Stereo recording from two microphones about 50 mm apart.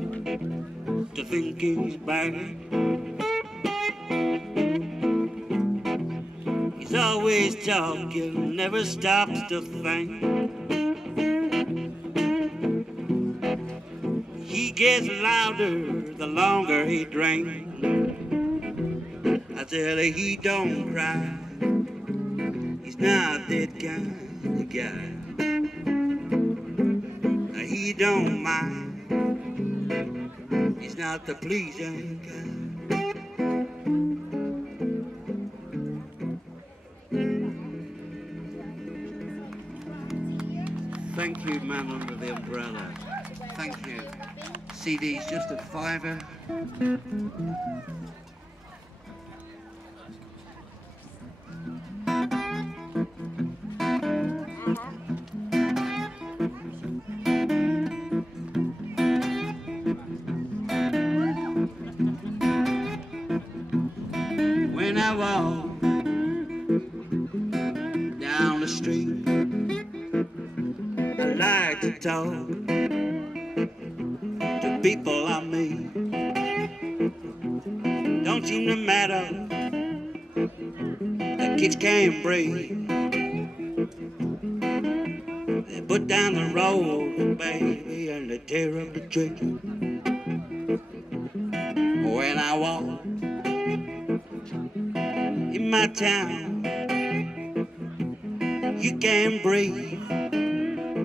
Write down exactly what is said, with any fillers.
to thinking back. He's always talking, never stops to think. He gets louder the longer he drinks. I tell her he don't cry. He's not that kind of guy. He don't mind. He's not the pleasing kind. Thank you, Man Under the Umbrella. Thank you. C D's just a fiver. When I walk down the street, I like to talk to people I meet. Don't seem to matter, the kids can't breathe. They put down the road, baby, and they tear up the tree. When I walk in my town, you can't breathe.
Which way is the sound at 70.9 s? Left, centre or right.
Left.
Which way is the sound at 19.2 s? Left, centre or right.
Centre.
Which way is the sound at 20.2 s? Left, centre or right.
Centre.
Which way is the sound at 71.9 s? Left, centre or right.
Centre.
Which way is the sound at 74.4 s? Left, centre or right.
Centre.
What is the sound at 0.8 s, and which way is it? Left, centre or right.
Music, centre.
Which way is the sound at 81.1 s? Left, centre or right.
Centre.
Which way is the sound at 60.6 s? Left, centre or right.
Centre.